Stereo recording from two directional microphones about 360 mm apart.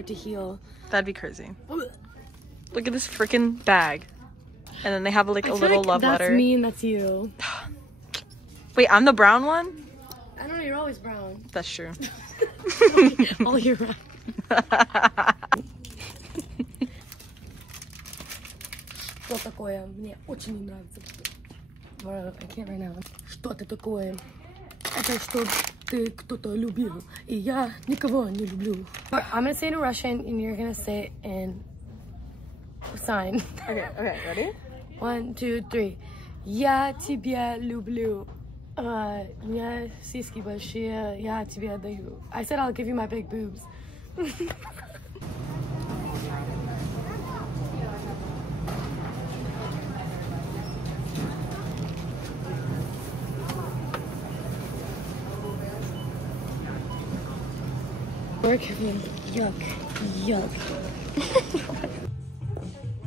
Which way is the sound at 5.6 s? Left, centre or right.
Centre.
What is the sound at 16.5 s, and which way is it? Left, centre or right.
Patter, centre.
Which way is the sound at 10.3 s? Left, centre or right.
Left.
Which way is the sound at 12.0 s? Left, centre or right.
Left.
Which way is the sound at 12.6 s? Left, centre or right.
Centre.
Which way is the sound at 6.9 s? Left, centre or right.
Left.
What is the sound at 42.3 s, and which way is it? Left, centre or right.
A woman's voice, centre.